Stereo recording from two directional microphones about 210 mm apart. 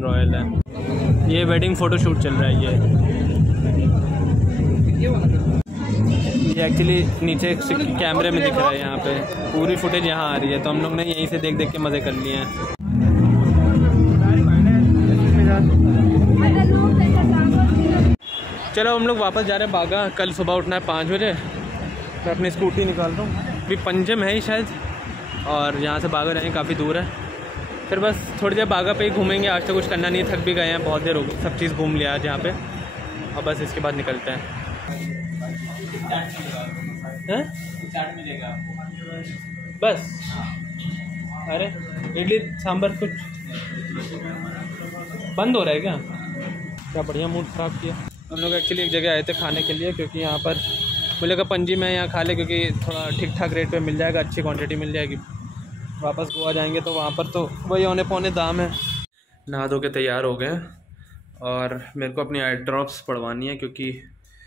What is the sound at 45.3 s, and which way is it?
Speech, 5° right (ahead or behind).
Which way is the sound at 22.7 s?
15° right (ahead or behind).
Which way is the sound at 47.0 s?
20° left (ahead or behind).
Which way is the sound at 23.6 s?
5° left (ahead or behind).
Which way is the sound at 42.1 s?
10° left (ahead or behind).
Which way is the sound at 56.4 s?
15° right (ahead or behind).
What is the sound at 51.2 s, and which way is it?
Speech, centre (ahead or behind).